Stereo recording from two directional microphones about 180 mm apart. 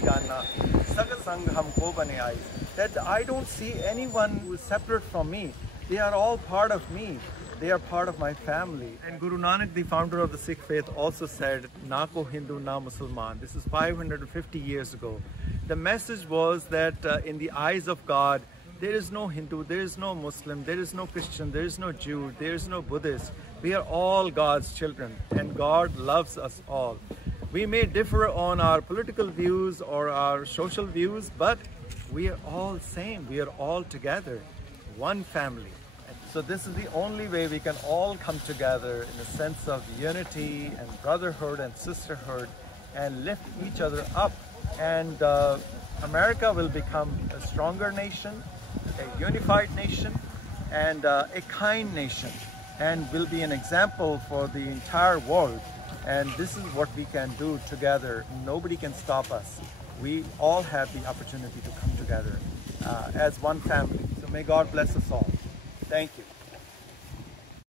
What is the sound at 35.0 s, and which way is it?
Speech, 10° left (ahead or behind).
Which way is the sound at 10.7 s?
15° left (ahead or behind).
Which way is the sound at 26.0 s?
10° left (ahead or behind).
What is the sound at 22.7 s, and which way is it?
Speech, 10° left (ahead or behind).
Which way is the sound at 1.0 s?
15° left (ahead or behind).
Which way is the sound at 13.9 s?
Centre (ahead or behind).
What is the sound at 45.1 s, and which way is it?
Speech, 15° left (ahead or behind).